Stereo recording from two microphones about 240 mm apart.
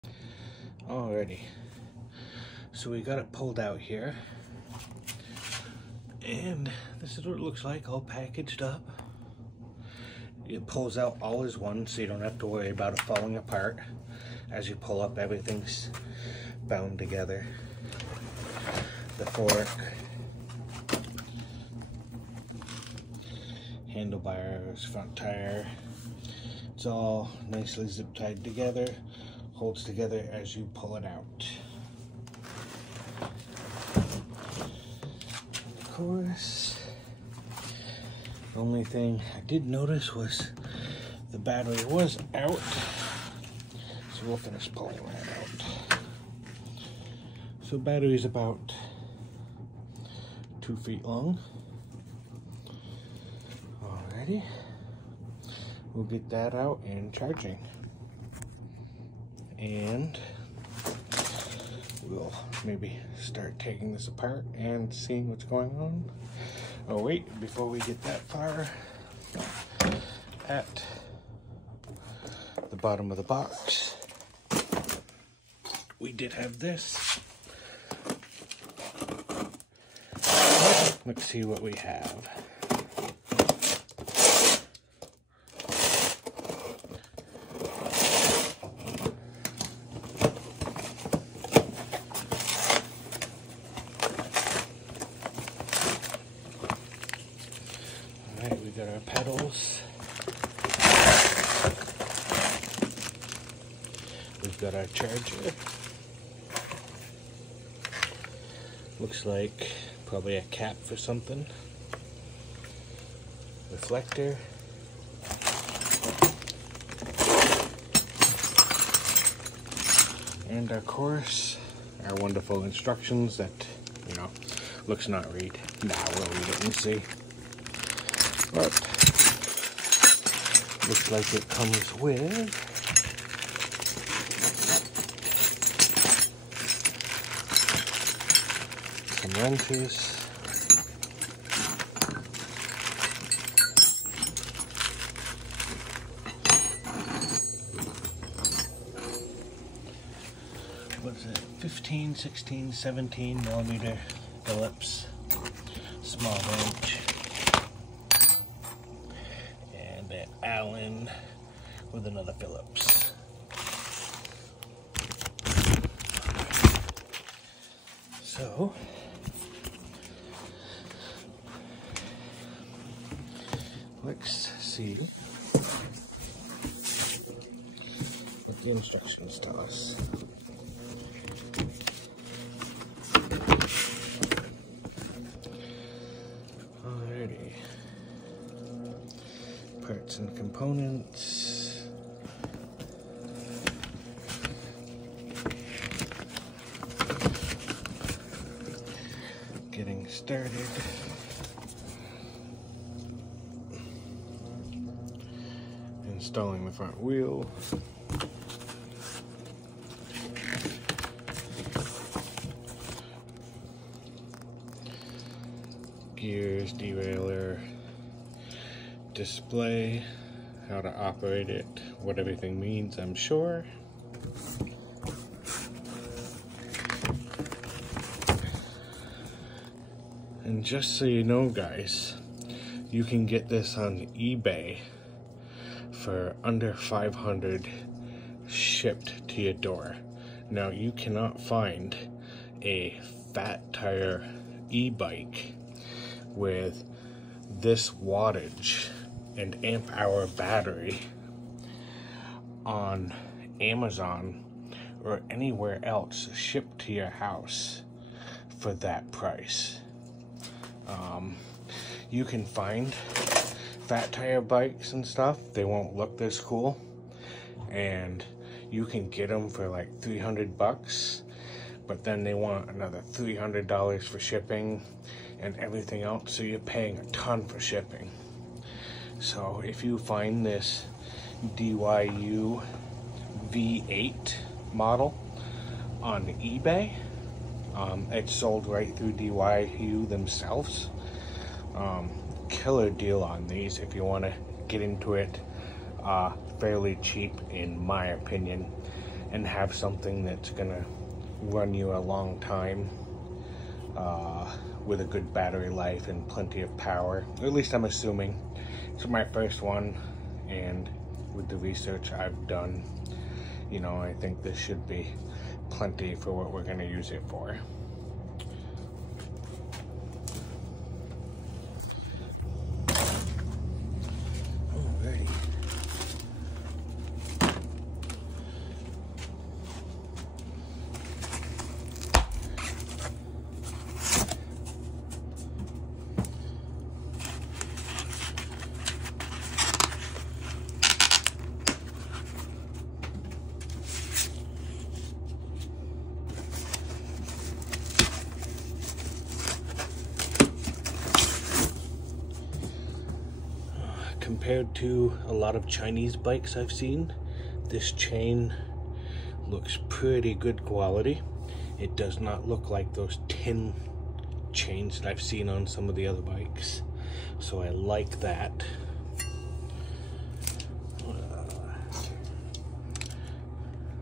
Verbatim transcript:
Alrighty, so we got it pulled out here, and this is what it looks like, all packaged up. It pulls out all as one, so you don't have to worry about it falling apart. As you pull up, everything's bound together. The fork, handlebars, front tire, it's all nicely zip tied together, holds together as you pull it out. Of course, the only thing I did notice was the battery was out, so we'll finish pulling that out. So battery is about two feet long. Alrighty, we'll get that out and charging, and we'll maybe start taking this apart and seeing what's going on. Oh wait, before we get that far, at the bottom of the box, we did have this. Let's see what we have. Alright, we got our pedals. We've got our charger. Looks like probably a cap for something. Reflector. And of course, our wonderful instructions that, you know, looks not read. Nah, we'll read it and see. But looks like it comes with some wrenches, what's it, fifteen, sixteen, seventeen millimeter Phillips small wrench, and an Allen with another Phillips. So let's see what the instructions tell us. Alrighty. Parts and components. Getting started. Installing the front wheel. Gears, derailleur, display, how to operate it, what everything means, I'm sure. And just so you know, guys, you can get this on eBay for under five hundred dollars shipped to your door. Now, you cannot find a fat tire e-bike with this wattage and amp hour battery on Amazon or anywhere else shipped to your house for that price. Um, you can find fat tire bikes and stuff, they won't look this cool, and you can get them for like three hundred bucks, but then they want another three hundred dollars for shipping and everything else, so you're paying a ton for shipping. So if you find this D Y U V eight model on eBay, um, it's sold right through D Y U themselves. Um, killer deal on these if you want to get into it uh, fairly cheap, in my opinion, and have something that's gonna run you a long time uh, with a good battery life and plenty of power. At least I'm assuming. It's my first one, and with the research I've done, you know, I think this should be plenty for what we're gonna use it for. Alrighty. Compared to a lot of Chinese bikes I've seen, this chain looks pretty good quality. It does not look like those tin chains that I've seen on some of the other bikes, so I like that.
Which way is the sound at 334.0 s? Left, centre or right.
Centre.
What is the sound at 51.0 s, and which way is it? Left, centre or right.
Speech, right.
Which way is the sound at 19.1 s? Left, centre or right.
Centre.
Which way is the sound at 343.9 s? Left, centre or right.
Centre.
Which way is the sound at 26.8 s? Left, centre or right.
Right.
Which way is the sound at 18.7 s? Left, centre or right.
Centre.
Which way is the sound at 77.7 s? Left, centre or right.
Centre.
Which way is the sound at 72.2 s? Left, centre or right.
Centre.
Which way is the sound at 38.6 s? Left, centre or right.
Right.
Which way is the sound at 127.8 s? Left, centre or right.
Centre.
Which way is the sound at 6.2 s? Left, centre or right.
Centre.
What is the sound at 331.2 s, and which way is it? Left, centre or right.
Tearing, centre.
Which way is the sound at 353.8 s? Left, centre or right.
Centre.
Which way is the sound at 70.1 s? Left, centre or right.
Centre.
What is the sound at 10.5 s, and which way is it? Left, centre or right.
Speech, centre.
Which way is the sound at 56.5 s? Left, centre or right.
Right.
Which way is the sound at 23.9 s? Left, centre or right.
Centre.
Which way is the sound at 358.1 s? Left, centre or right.
Centre.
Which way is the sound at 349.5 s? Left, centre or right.
Centre.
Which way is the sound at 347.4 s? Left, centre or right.
Centre.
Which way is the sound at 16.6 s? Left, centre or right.
Centre.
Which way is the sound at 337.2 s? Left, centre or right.
Centre.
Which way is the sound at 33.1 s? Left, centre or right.
Centre.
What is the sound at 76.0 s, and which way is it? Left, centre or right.
Speech, centre.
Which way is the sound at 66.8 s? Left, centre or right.
Centre.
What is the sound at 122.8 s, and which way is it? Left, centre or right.
Speech, centre.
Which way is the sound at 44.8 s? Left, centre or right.
Centre.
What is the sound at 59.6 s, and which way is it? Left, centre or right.
Speech, left.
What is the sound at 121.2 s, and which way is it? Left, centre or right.
Speech, centre.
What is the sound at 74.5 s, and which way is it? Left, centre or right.
Typewriter, centre.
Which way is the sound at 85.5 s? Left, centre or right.
Centre.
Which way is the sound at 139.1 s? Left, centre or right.
Centre.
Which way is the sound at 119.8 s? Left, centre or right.
Centre.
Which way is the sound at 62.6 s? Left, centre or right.
Left.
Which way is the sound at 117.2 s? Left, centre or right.
Centre.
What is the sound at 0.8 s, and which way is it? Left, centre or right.
Speech, centre.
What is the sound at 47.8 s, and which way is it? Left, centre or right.
Speech, centre.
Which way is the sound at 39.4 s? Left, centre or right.
Centre.